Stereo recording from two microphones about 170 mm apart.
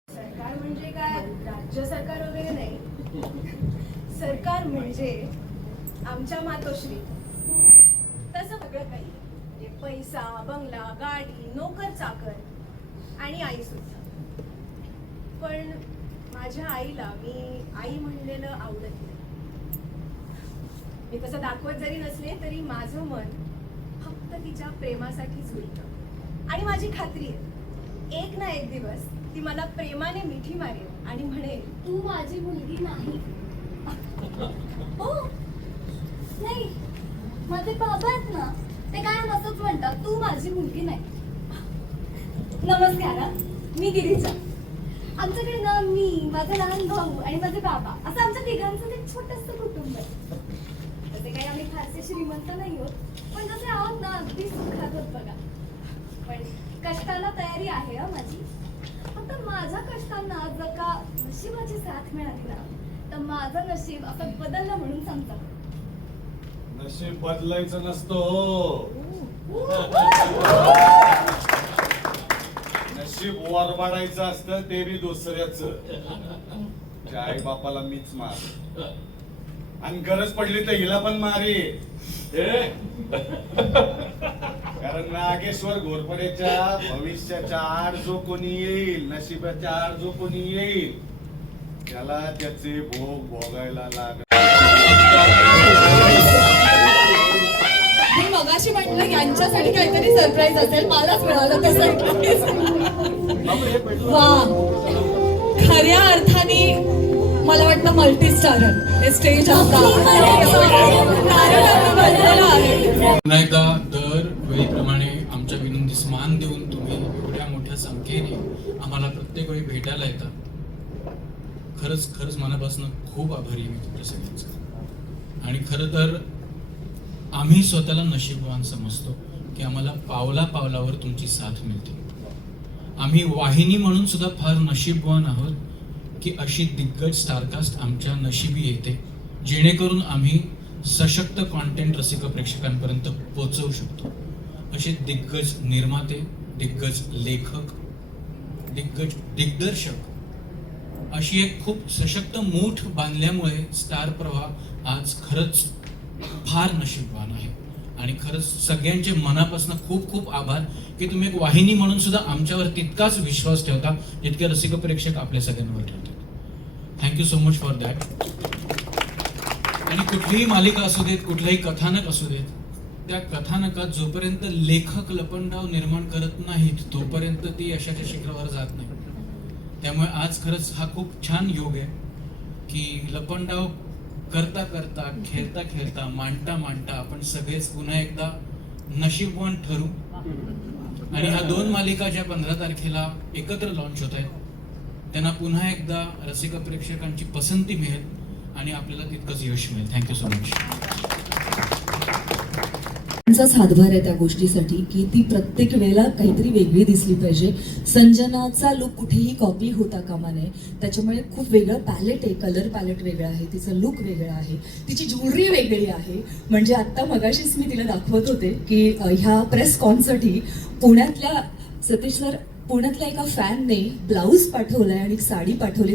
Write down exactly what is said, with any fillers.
सरकार म्हणजे काय राज्य सरकार वगैरे नाही, सरकार म्हणजे आमच्या मातोश्री. तसं सगळं काही म्हणजे पैसा, बंगला, गाडी, नोकर चाकर आणि आई सुद्धा. पण माझ्या आईला मी आई म्हणलेलं आवडत नाही. मी तसं दाखवत जरी नसले तरी माझं मन फक्त तिच्या प्रेमासाठीच झुलतं. आणि माझी खात्री आहे एक ना एक दिवस ती मला प्रेमाने मिठी मारेल आणि म्हणेल, तू माझी मुलगी नाही. हो नाही, माझे बाबा आहेत ना, ते काय असंच म्हणतात, तू माझी मुलगी नाही. नमस्कार, मी गिरीजा. आमच्याकडे ना मी, माझा लहान भाऊ आणि माझे बाबा असं आमच्या तिघांचं एक छोटंसं कुटुंब आहे. तसे काही आम्ही फारसे श्रीमंत नाही होत, पण जसे आहोत ना अगदी सुखात होत बघा. पण कष्टाला तयारी आहे हा माझी. फक्त माझ्या कष्टांना जर का नशिबाची साथ मिळाली ना, तर माझं नशीब असं बदललं म्हणून सांगतात. नशीब बदलायचं नसतो, नशीब वर वाढायचं असतं, ते बी दुसऱ्याच. आई बापाला मीच मार आणि गरज पडली तर हिला पण मारी. कारण नागेश्वर घोरपडेच्या भविष्याच्या आड जो कोणी येईल, नशिबाच्या आड जो कोणी येईल, त्याला त्याचे भोग भोगायला लागेल. मी मगाशी म्हटलं यांच्यासाठी काहीतरी सरप्राईज असेल, मलाच मिळालं ते सरप्राईज. वा, खऱ्या अर्थाने मला वाटतं मल्टी स्टारर हे स्टेज आता एकदा दर वेळीप्रमाणे आमच्या विनंतीस मान देऊन तुम्ही एवढ्या मोठ्या संख्येने आम्हाला प्रत्येक वेळी भेटायला येतात. खरंच खरंच मनापासून खूप आभारी आहे मी तुमच्या सगळ्यांचा. आणि खरं तर आम्ही स्वतःला नशीबवान समजतो की आम्हाला पावला पावलावर तुमची साथ मिळते. आम्ही वाहिनी म्हणून सुद्धा फार नशीबवान आहोत की अशी दिग्गज स्टारकास्ट आमच्या नशिबी येते, जेणेकरून आम्ही सशक्त कॉन्टेंट रसिक प्रेक्षकांपर्यंत पोहोचवू शकतो. असे दिग्गज निर्माते, दिग्गज लेखक, दिग्गज दिग्दर्शक अशी एक खूप सशक्त मूठ बांधल्यामुळे स्टार प्रवाह आज खरंच फार नशीबवान आहे. आणि खरंच सगळ्यांचे मनापासून खूप खूप आभार की तुम्ही एक वाहिनी म्हणून सुद्धा आमच्यावर तितकाच विश्वास ठेवता जितके रसिक प्रेक्षक आपल्या सगळ्यांवर ठेवतात. Thank you so much for that. आणि कुठलीही मालिका असू देत, कुठलंही कथानक असू देत, त्या कथानकात जोपर्यंत लेखक लपंडाव निर्माण करत नाहीत तोपर्यंत ती यशाच्या शिखरावर जात नाही. त्यामुळे आज खरंच हा खूप छान योग आहे की लपंडाव करता करता, खेळता खेळता, मांडता मांडता आपण सगळेच पुन्हा एकदा नशीबवान ठरू. आणि ह्या दोन मालिका ज्या पंधरा तारखेला एकत्र लॉन्च होत आहेत त्यांना पुन्हा एकदा रसिक प्रेक्षकांची पसंती मिळेल आणि आपल्याला तितकंच यश मिळेल. Thank you so much. हातभार आहे त्या गोष्टीसाठी की ती प्रत्येक वेळेला काहीतरी वेगळी दिसली पाहिजे. संजनाचा लुक कुठेही कॉपी होता कामा नये. त्याच्यामुळे खूप वेगळं पॅलेट आहे, कलर पॅलेट वेगळं आहे, तिचं लुक वेगळं आहे, तिची ज्वेलरी वेगळी आहे. म्हणजे आत्ता मगाशीच मी तिला दाखवत होते की ह्या प्रेस कॉनसाठी पुण्यातल्या सतीश सर पुण्यातल्या एका फॅनने ब्लाऊज पाठवलाय आणि साडी पाठवली.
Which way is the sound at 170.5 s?
35° right (ahead or behind).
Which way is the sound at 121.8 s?
35° right (ahead or behind).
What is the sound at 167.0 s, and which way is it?
A man's voice, 35° right (ahead or behind).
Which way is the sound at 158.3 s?
35° right (ahead or behind).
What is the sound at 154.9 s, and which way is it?
A man's voice, 40° right (ahead or behind).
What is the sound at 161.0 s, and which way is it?
A man's voice, 35° right (ahead or behind).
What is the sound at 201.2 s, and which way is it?
Clapping, 10° left (ahead or behind).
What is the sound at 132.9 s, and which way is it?
A man's voice, 40° right (ahead or behind).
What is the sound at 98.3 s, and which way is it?
A woman's voice, 40° right (ahead or behind).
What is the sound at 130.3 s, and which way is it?
A man's voice, 40° right (ahead or behind).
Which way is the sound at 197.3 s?
40° right (ahead or behind).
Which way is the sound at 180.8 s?
40° right (ahead or behind).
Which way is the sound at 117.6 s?
35° right (ahead or behind).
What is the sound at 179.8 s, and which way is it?
A man's voice, 35° right (ahead or behind).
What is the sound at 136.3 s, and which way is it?
A man's voice, 35° right (ahead or behind).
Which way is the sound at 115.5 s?
35° right (ahead or behind).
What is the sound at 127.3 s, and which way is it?
A man's voice, 35° right (ahead or behind).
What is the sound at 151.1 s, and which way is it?
A man's voice, 40° right (ahead or behind).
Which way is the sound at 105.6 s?
35° right (ahead or behind).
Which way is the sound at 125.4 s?
35° right (ahead or behind).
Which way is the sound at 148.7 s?
40° right (ahead or behind).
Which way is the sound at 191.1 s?
35° right (ahead or behind).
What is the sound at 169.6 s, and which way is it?
Sewing machine, 35° left (ahead or behind).